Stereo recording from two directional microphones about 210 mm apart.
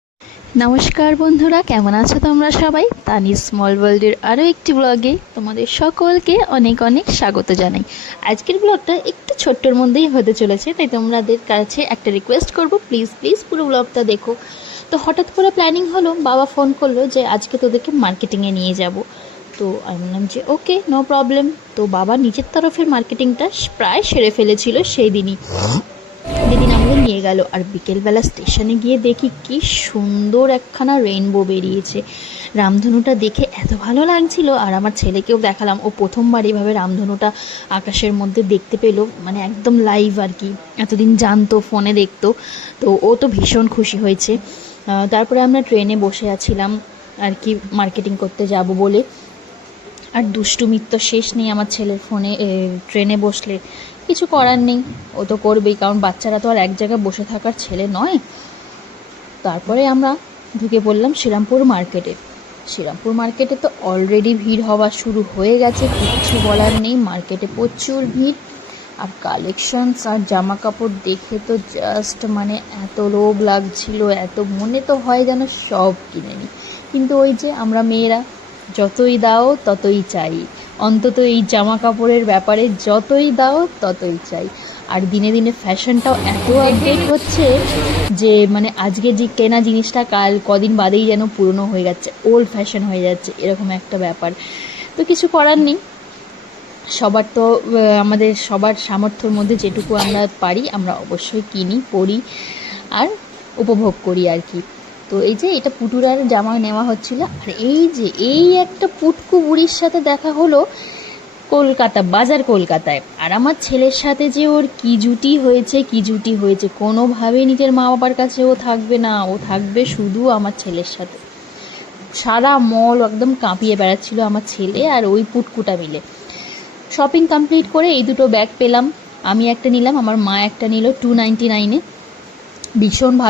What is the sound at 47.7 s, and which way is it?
Speech, 25° left (ahead or behind).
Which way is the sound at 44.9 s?
30° left (ahead or behind).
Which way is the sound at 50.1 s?
30° left (ahead or behind).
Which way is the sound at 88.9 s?
25° left (ahead or behind).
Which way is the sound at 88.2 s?
20° left (ahead or behind).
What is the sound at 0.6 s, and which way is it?
Speech, 50° left (ahead or behind).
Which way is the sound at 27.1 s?
30° left (ahead or behind).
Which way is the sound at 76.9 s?
15° left (ahead or behind).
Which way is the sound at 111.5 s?
25° left (ahead or behind).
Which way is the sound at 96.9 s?
20° left (ahead or behind).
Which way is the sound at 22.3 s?
30° left (ahead or behind).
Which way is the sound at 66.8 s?
20° left (ahead or behind).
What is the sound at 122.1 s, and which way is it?
Speech, 20° left (ahead or behind).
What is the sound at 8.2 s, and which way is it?
A woman's voice, 35° left (ahead or behind).